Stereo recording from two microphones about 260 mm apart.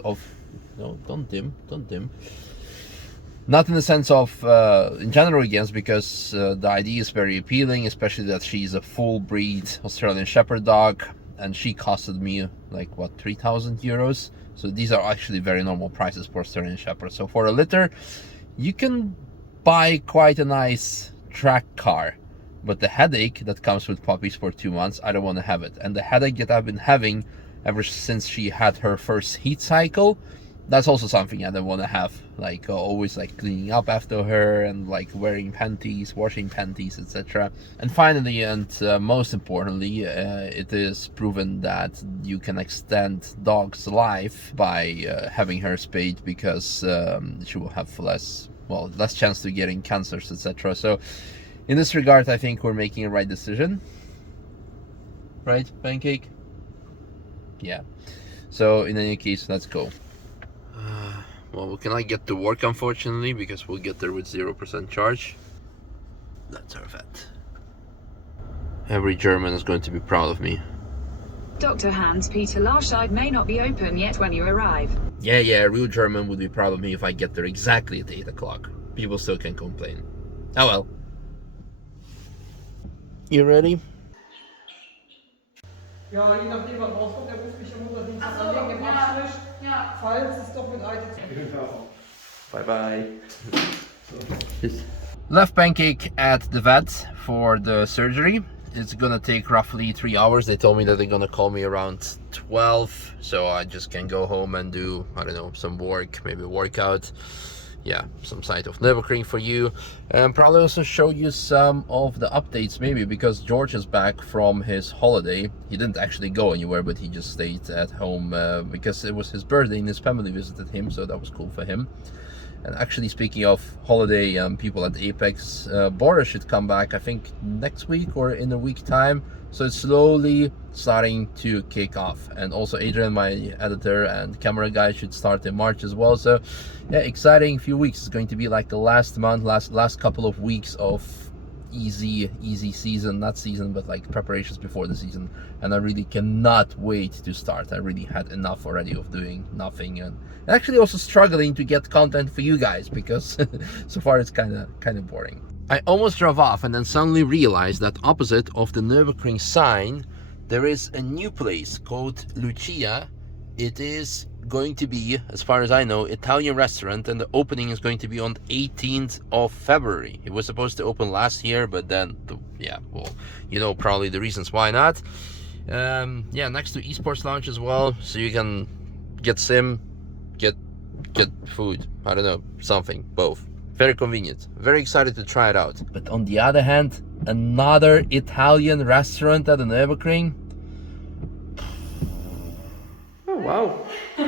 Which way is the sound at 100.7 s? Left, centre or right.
Left.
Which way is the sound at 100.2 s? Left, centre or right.
Left.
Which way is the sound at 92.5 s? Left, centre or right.
Right.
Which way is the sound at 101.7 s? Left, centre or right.
Centre.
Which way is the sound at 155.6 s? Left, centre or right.
Centre.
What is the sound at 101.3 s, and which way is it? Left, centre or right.
Speech, centre.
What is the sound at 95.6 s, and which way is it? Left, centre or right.
Speech, centre.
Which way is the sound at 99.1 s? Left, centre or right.
Centre.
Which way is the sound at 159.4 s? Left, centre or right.
Centre.